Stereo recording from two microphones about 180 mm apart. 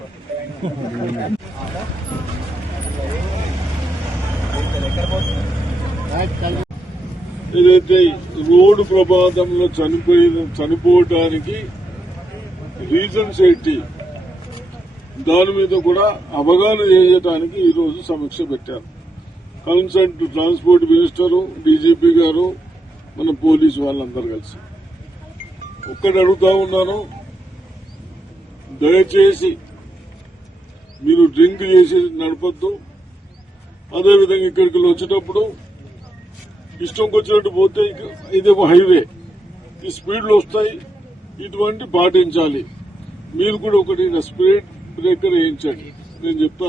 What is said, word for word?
ఏదైతే రోడ్డు ప్రమాదంలో చనిపోయిన చనిపోవటానికి రీజన్స్ ఏంటి దాని మీద కూడా అవగాహన చేయడానికి ఈరోజు సమీక్ష పెట్టారు. కన్సర్న్ ట్రాన్స్పోర్ట్ మినిస్టరు, డీజీపీ గారు, మన పోలీసు వాళ్ళందరూ కలిసి ఒక్కటి అడుగుతా ఉన్నాను, దయచేసి మీరు డ్రింక్ చేసి నడపద్దు. అదేవిధంగా ఇక్కడికి వచ్చేటప్పుడు ఇష్టంకి వచ్చినట్టు పోతే ఇదేమో హైవే, ఈ స్పీడ్లు వస్తాయి, ఇటువంటి పాటించాలి. మీరు కూడా ఒకటి స్పీడ్ బ్రేకర్ వేయించండి. నేను చెప్తాను.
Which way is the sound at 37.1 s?
25° left (ahead or behind).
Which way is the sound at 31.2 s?
30° left (ahead or behind).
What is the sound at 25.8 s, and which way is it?
A man's voice, 25° left (ahead or behind).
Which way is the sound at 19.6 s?
25° left (ahead or behind).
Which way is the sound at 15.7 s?
25° left (ahead or behind).